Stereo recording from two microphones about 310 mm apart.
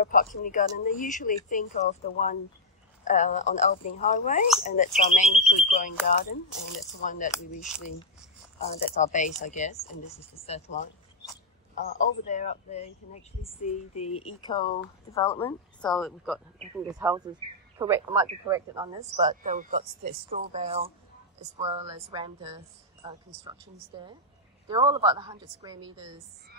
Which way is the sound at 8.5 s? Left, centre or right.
Left.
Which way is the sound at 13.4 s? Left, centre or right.
Left.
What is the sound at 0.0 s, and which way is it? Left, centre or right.
Speech, left.